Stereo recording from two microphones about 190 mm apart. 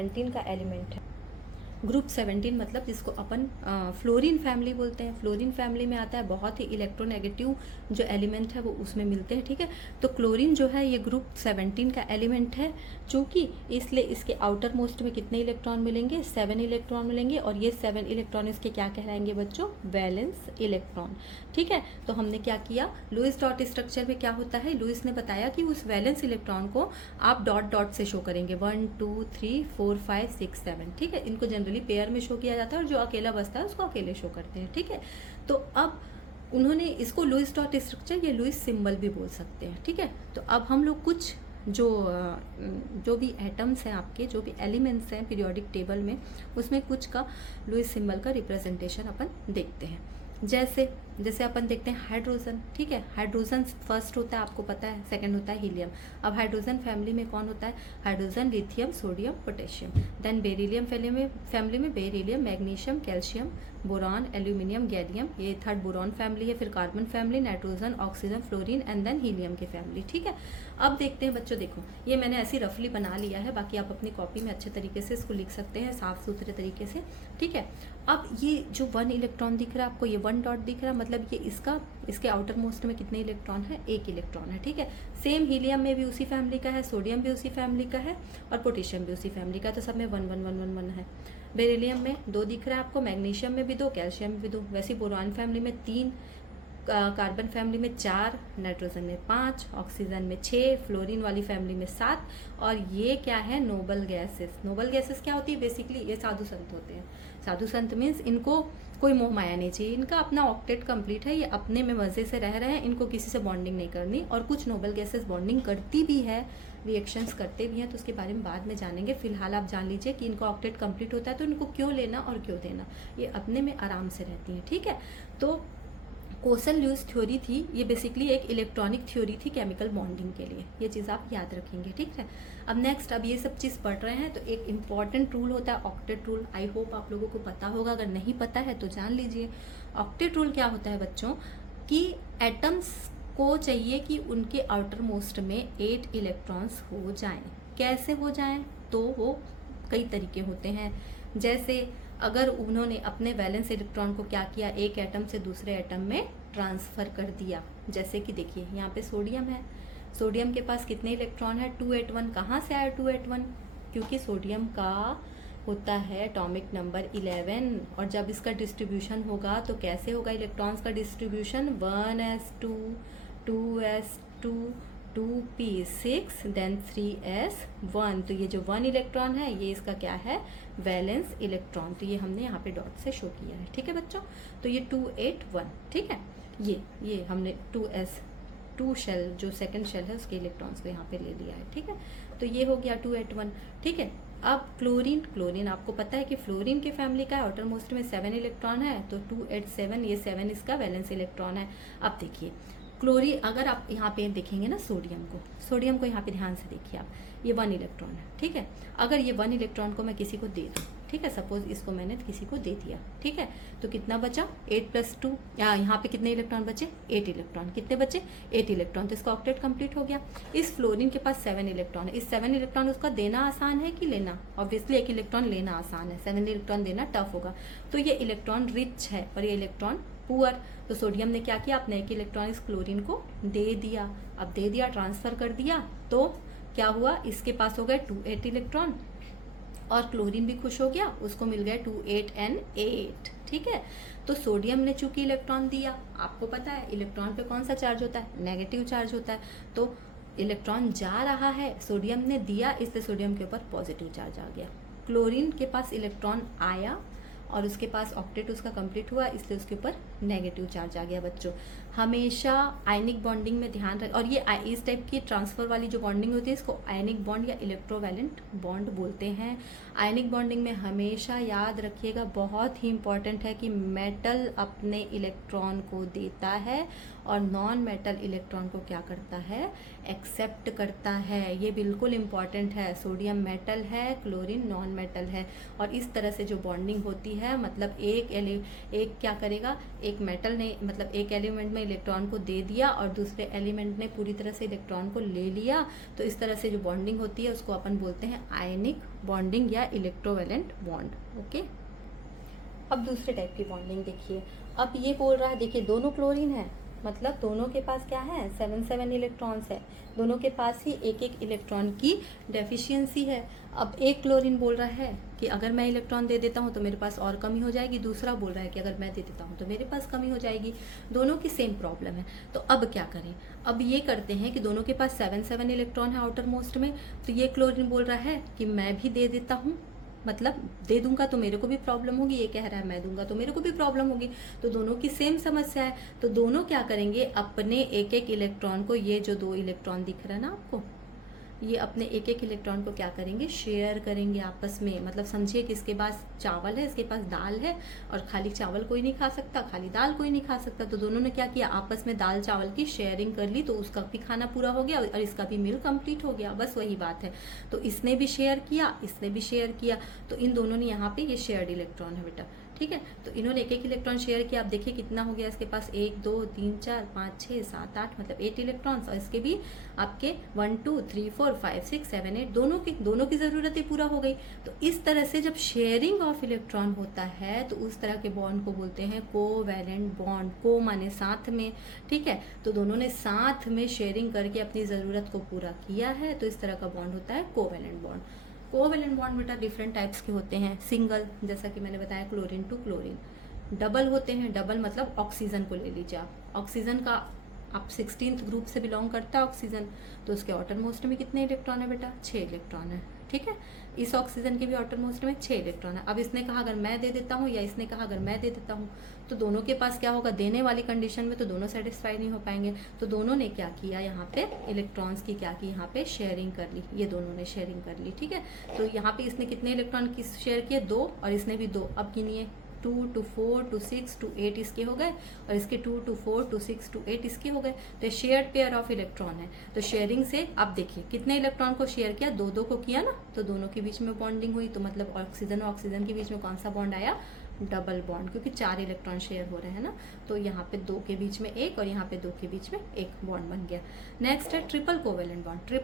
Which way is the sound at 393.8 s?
55° right (ahead or behind).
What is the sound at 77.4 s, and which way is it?
A woman's voice, 55° right (ahead or behind).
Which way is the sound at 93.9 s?
45° right (ahead or behind).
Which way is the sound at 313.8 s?
25° right (ahead or behind).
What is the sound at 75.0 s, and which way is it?
A woman's voice, 55° right (ahead or behind).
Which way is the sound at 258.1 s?
45° right (ahead or behind).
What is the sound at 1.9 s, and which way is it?
A woman's voice, 40° right (ahead or behind).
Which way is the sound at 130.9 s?
50° right (ahead or behind).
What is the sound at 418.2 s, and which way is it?
A woman's voice, 55° right (ahead or behind).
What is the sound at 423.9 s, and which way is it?
A woman's voice, 55° right (ahead or behind).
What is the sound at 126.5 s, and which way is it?
A woman's voice, 50° right (ahead or behind).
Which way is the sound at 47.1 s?
60° right (ahead or behind).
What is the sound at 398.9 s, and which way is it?
A woman's voice, 60° right (ahead or behind).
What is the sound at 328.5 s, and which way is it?
A woman's voice, 55° right (ahead or behind).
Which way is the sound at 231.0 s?
45° right (ahead or behind).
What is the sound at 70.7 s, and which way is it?
A woman's voice, 50° right (ahead or behind).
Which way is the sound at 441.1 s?
55° right (ahead or behind).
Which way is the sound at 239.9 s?
45° right (ahead or behind).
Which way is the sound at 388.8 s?
65° right (ahead or behind).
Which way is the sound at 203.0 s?
60° right (ahead or behind).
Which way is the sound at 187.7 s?
45° right (ahead or behind).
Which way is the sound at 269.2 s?
50° right (ahead or behind).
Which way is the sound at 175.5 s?
40° right (ahead or behind).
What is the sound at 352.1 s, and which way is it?
A woman's voice, 55° right (ahead or behind).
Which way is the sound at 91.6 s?
45° right (ahead or behind).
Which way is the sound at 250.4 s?
50° right (ahead or behind).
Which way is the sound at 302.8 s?
10° right (ahead or behind).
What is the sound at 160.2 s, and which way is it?
A woman's voice, 45° right (ahead or behind).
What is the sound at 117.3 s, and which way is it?
A woman's voice, 50° right (ahead or behind).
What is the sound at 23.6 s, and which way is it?
A woman's voice, 55° right (ahead or behind).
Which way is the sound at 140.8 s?
60° right (ahead or behind).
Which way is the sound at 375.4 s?
50° right (ahead or behind).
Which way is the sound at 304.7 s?
25° right (ahead or behind).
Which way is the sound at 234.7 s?
45° right (ahead or behind).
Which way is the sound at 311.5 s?
45° right (ahead or behind).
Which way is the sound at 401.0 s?
60° right (ahead or behind).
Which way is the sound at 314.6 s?
50° right (ahead or behind).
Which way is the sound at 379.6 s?
55° right (ahead or behind).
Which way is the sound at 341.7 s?
55° right (ahead or behind).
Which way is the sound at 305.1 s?
25° right (ahead or behind).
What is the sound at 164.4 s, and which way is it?
A woman's voice, 40° right (ahead or behind).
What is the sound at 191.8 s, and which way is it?
A woman's voice, 45° right (ahead or behind).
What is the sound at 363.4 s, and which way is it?
A woman's voice, 55° right (ahead or behind).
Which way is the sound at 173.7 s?
40° right (ahead or behind).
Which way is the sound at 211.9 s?
45° right (ahead or behind).